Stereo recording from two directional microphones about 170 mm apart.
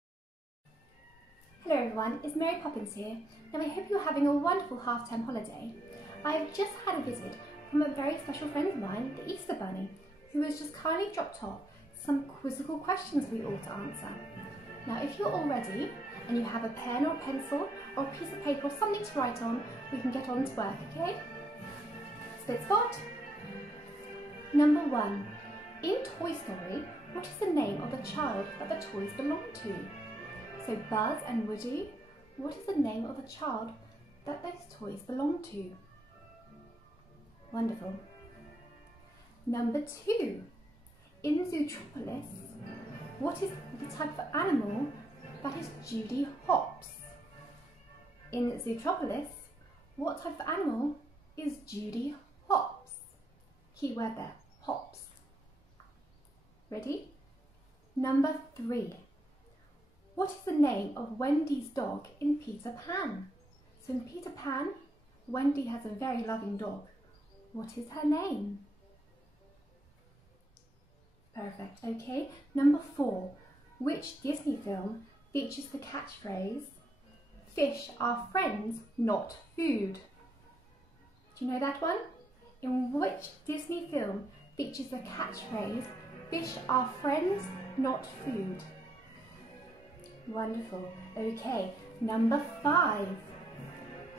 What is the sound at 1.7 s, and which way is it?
A woman's voice, 20° left (ahead or behind).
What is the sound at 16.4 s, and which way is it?
A woman's voice, 15° left (ahead or behind).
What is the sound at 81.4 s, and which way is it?
A woman's voice, 15° left (ahead or behind).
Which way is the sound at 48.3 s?
15° left (ahead or behind).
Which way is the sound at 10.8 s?
20° left (ahead or behind).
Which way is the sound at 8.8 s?
20° left (ahead or behind).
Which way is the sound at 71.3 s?
15° left (ahead or behind).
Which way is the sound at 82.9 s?
15° left (ahead or behind).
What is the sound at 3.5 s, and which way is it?
A woman's voice, 20° left (ahead or behind).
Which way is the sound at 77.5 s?
15° left (ahead or behind).